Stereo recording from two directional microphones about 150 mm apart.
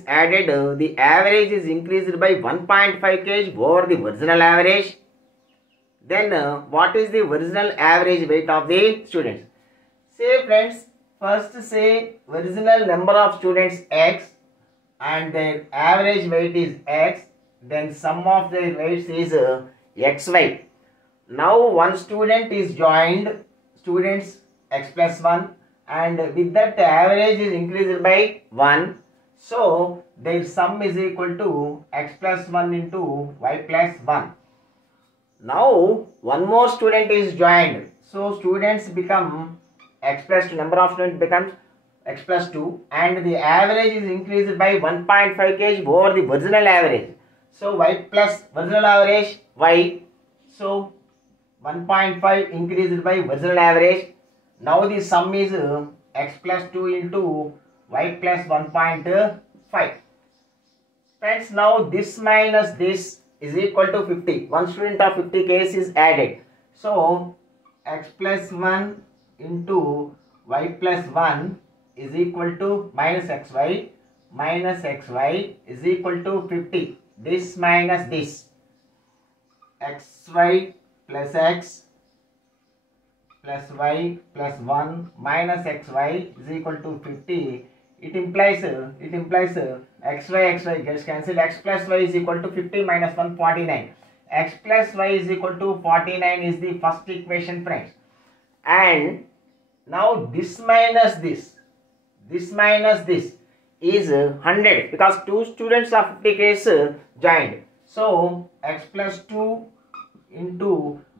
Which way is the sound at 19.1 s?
20° left (ahead or behind).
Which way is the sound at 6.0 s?
15° left (ahead or behind).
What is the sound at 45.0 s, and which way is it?
Speech, 15° left (ahead or behind).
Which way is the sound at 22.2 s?
10° left (ahead or behind).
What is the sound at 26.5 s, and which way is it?
Speech, 10° left (ahead or behind).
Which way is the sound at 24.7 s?
10° left (ahead or behind).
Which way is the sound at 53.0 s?
10° left (ahead or behind).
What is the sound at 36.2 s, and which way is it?
Speech, 20° left (ahead or behind).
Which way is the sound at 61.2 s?
10° left (ahead or behind).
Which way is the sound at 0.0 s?
10° left (ahead or behind).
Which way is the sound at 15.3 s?
5° left (ahead or behind).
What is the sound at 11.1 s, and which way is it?
Speech, 15° left (ahead or behind).